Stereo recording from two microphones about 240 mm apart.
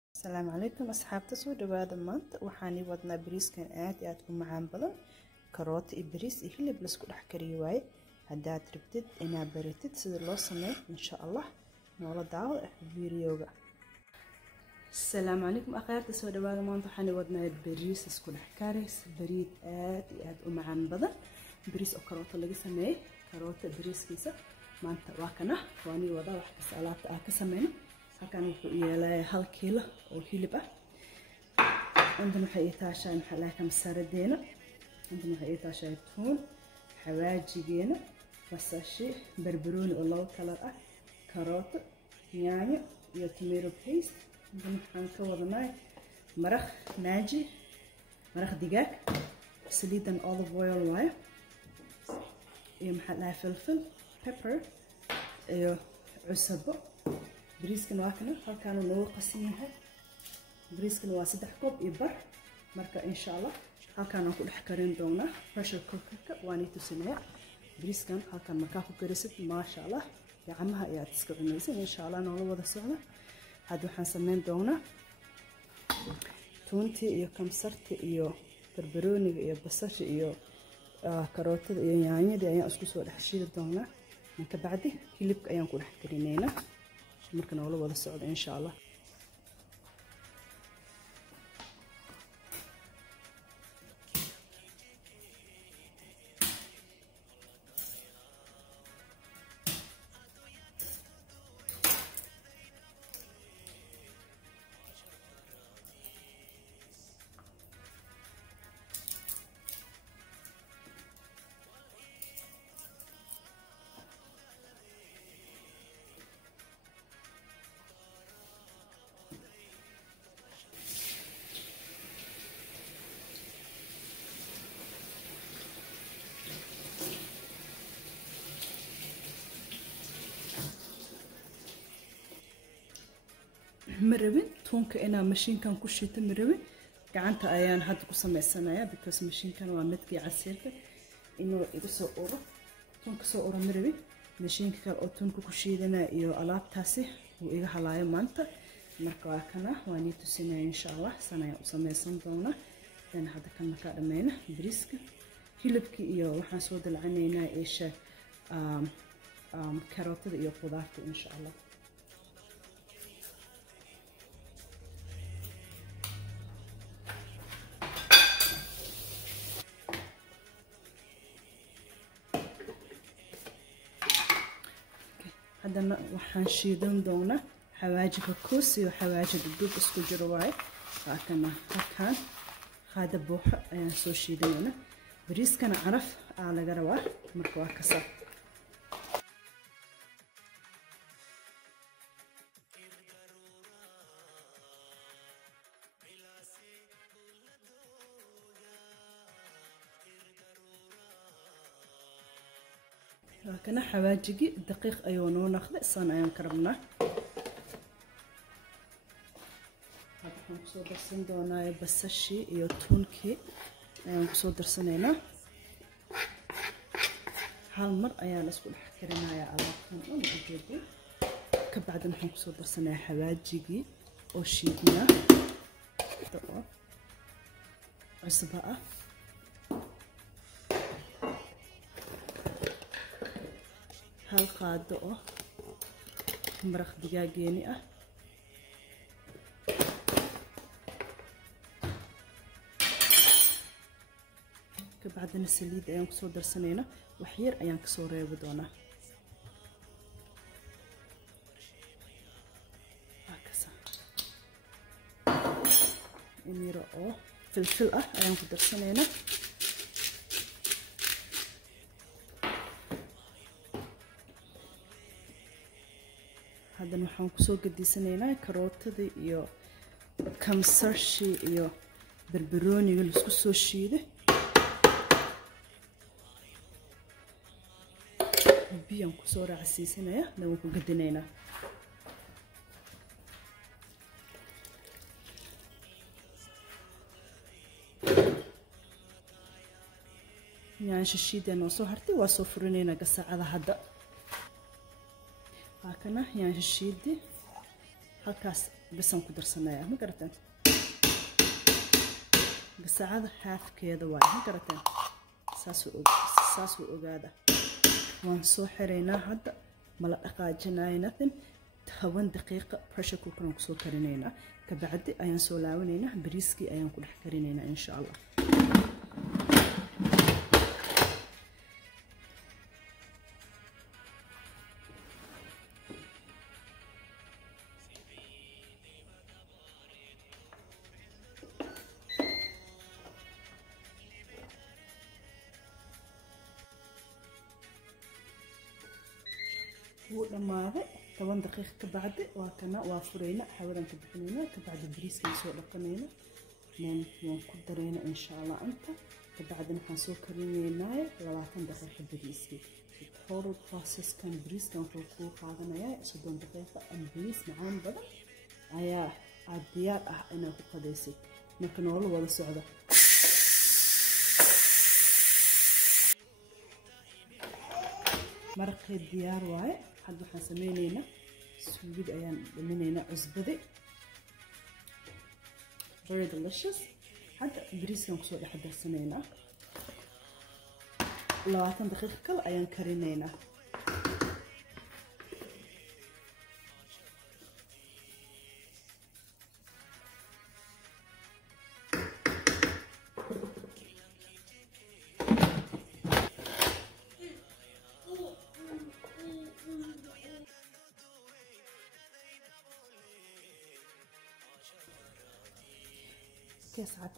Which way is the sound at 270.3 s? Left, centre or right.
Right.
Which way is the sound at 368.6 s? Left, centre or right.
Right.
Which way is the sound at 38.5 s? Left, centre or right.
Right.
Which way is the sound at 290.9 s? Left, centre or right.
Right.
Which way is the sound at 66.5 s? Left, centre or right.
Centre.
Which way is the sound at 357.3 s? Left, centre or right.
Right.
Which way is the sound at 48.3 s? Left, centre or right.
Right.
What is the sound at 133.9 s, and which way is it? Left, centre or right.
Speech, right.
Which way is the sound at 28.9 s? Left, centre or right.
Right.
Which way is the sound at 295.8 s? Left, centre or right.
Right.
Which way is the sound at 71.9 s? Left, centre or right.
Centre.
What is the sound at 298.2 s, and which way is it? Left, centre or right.
Speech, right.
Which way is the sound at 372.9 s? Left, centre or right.
Right.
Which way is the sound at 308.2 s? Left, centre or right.
Right.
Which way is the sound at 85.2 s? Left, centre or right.
Centre.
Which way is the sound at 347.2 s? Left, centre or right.
Right.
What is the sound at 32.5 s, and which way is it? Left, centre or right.
Speech, right.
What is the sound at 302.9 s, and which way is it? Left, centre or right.
Speech, right.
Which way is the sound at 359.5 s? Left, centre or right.
Right.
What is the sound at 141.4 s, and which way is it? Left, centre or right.
Speech, right.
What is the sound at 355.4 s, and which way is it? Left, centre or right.
Speech, right.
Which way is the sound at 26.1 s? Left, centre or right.
Right.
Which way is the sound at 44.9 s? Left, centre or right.
Right.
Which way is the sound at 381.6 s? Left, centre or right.
Right.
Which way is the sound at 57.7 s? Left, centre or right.
Right.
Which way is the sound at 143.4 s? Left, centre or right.
Right.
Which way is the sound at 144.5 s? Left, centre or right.
Right.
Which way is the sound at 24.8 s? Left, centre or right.
Centre.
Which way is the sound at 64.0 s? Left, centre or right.
Right.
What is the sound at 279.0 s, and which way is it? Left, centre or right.
Speech, right.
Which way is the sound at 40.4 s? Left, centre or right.
Right.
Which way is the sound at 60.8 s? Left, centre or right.
Right.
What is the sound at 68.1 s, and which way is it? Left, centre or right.
Speech, centre.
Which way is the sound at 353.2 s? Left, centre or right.
Right.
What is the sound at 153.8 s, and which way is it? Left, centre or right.
Speech, right.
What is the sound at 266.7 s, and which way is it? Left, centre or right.
Speech, right.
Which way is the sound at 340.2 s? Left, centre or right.
Right.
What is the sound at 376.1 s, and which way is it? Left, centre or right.
Speech, right.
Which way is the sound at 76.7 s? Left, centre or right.
Centre.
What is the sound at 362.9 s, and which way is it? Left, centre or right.
Hiss, centre.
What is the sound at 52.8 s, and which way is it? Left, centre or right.
Speech, right.